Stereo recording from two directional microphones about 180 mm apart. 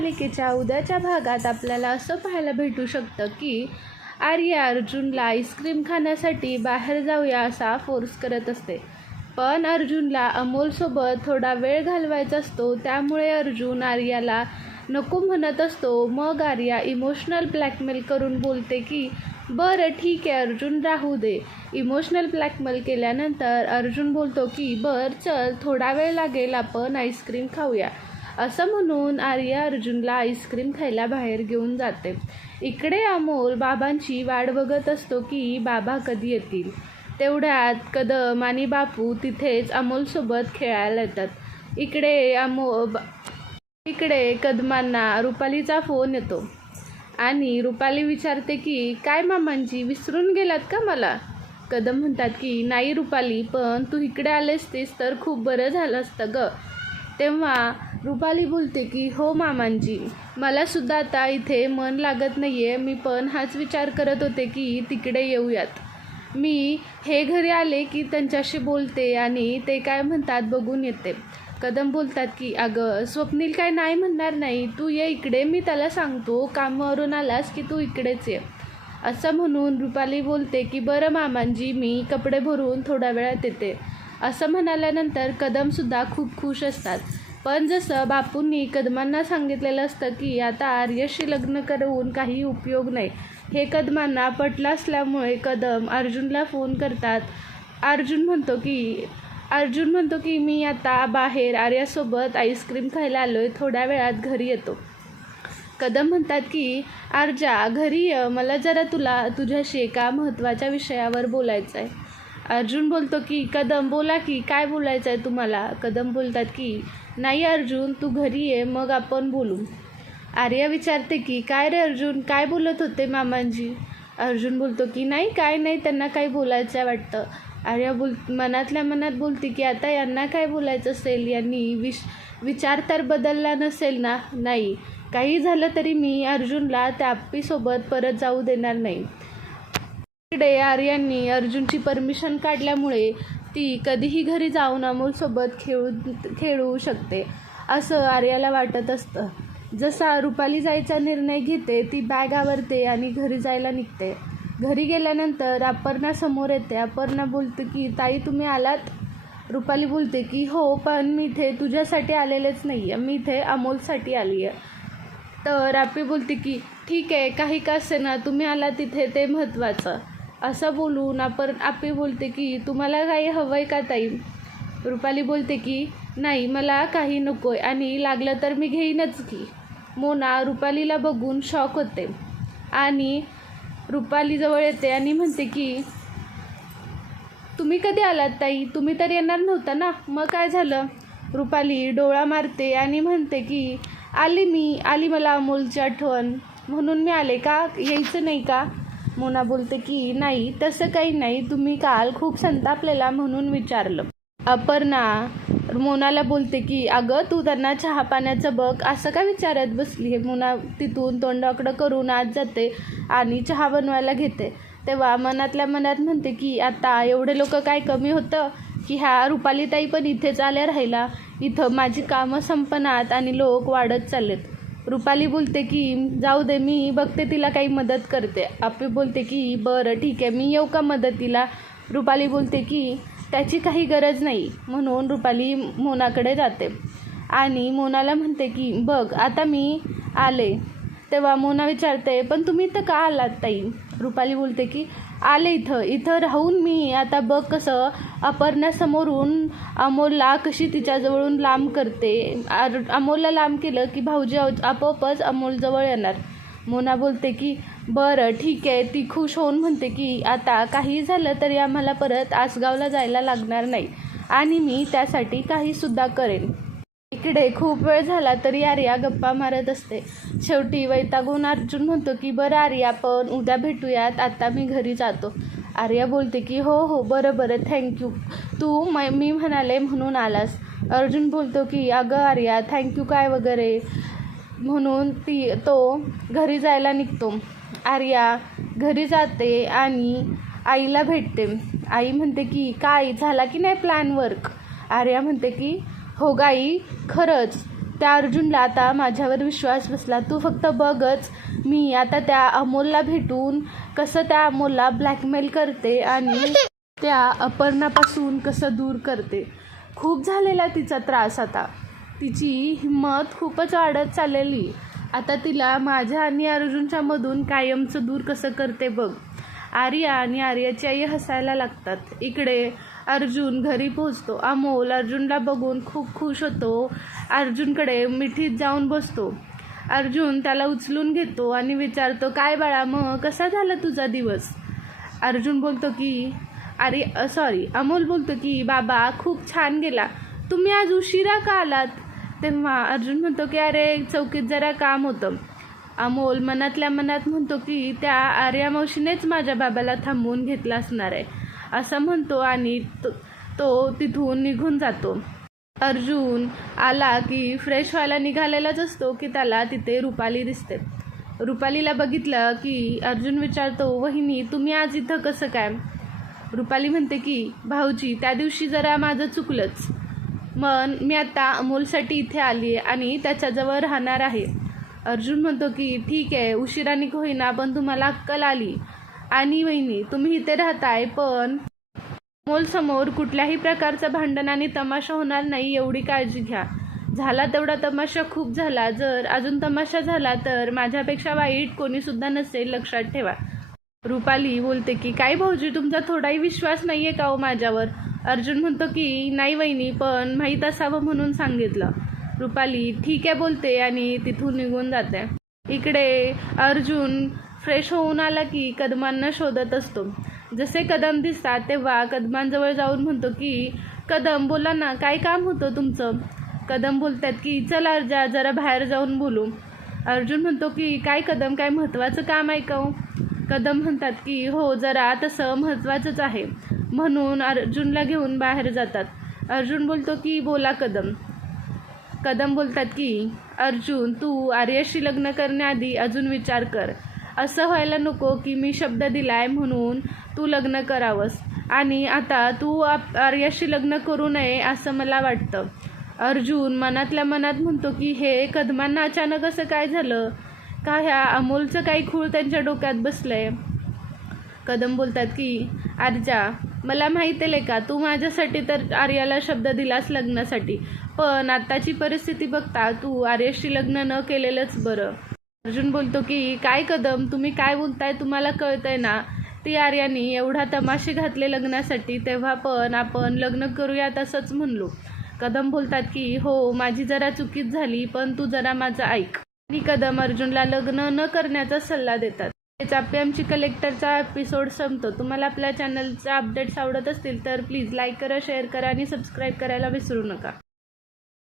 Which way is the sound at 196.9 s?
5° right (ahead or behind).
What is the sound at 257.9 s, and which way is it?
A woman's voice, 10° right (ahead or behind).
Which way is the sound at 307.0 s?
20° right (ahead or behind).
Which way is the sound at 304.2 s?
10° right (ahead or behind).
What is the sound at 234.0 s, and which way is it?
A woman's voice, 10° right (ahead or behind).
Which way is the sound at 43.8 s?
10° right (ahead or behind).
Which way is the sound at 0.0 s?
10° right (ahead or behind).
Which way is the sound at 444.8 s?
10° right (ahead or behind).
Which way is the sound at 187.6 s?
Centre (ahead or behind).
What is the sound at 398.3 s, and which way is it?
A woman's voice, 10° right (ahead or behind).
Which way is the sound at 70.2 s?
Centre (ahead or behind).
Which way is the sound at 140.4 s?
5° right (ahead or behind).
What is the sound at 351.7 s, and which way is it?
A woman's voice, 10° right (ahead or behind).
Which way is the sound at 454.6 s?
10° right (ahead or behind).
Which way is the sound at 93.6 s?
10° right (ahead or behind).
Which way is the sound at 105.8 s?
5° right (ahead or behind).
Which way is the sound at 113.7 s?
Centre (ahead or behind).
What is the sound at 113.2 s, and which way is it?
A woman's voice, 35° left (ahead or behind).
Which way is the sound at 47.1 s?
5° right (ahead or behind).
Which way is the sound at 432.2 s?
10° right (ahead or behind).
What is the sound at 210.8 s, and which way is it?
A woman's voice, 10° right (ahead or behind).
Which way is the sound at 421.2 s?
10° right (ahead or behind).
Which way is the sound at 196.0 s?
15° left (ahead or behind).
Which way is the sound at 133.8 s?
Centre (ahead or behind).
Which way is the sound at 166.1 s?
Centre (ahead or behind).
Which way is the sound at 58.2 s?
15° right (ahead or behind).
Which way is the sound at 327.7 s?
10° right (ahead or behind).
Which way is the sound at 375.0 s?
10° right (ahead or behind).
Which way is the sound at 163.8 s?
10° right (ahead or behind).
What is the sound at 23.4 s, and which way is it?
A woman's voice, centre (ahead or behind).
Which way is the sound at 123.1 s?
Centre (ahead or behind).